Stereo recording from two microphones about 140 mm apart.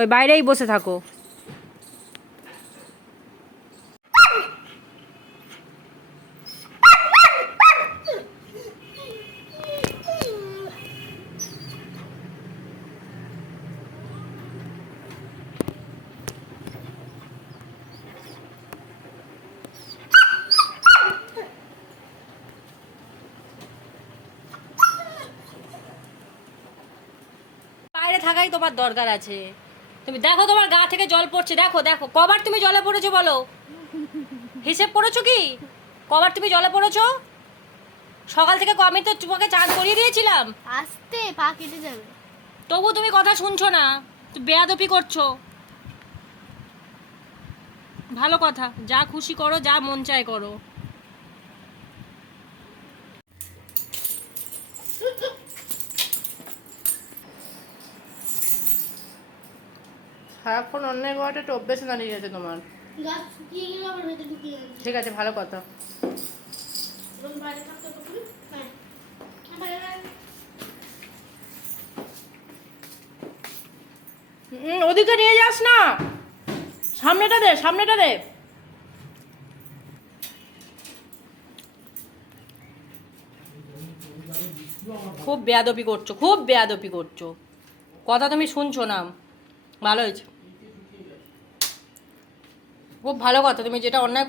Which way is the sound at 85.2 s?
5° left (ahead or behind).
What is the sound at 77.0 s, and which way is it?
Speech, 10° left (ahead or behind).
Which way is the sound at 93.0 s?
10° left (ahead or behind).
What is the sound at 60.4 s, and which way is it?
A woman's voice, 20° left (ahead or behind).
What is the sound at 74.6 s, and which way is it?
Speech, centre (ahead or behind).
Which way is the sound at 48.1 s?
30° left (ahead or behind).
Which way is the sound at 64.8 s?
15° left (ahead or behind).